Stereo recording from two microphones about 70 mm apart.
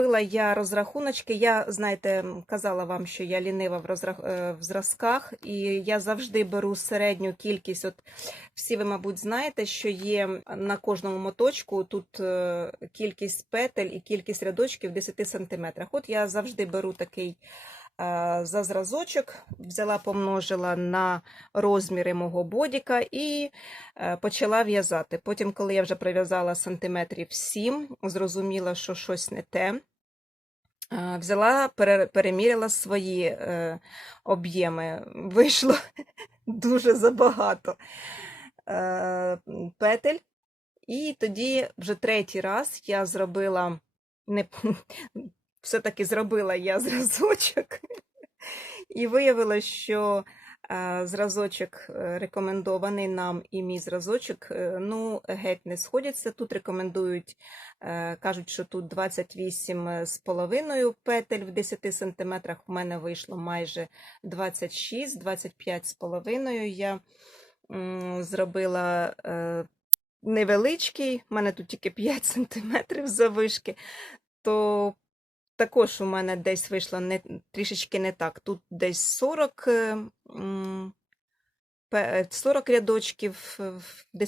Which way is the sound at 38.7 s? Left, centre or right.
Right.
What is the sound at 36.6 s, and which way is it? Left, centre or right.
Speech, right.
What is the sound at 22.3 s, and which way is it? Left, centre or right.
Speech, centre.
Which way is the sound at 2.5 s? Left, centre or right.
Right.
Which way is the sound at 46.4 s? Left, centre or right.
Right.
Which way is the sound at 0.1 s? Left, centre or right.
Centre.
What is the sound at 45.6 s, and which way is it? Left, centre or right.
Speech, centre.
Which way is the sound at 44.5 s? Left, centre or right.
Left.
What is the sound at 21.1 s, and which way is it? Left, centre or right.
Speech, centre.